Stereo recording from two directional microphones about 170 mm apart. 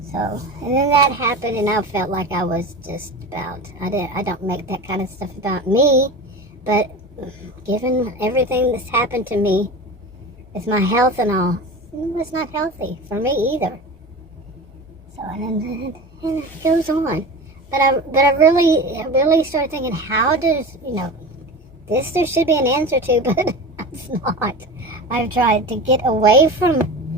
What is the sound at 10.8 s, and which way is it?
Speech, 20° right (ahead or behind).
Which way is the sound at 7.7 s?
15° right (ahead or behind).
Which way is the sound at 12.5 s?
15° right (ahead or behind).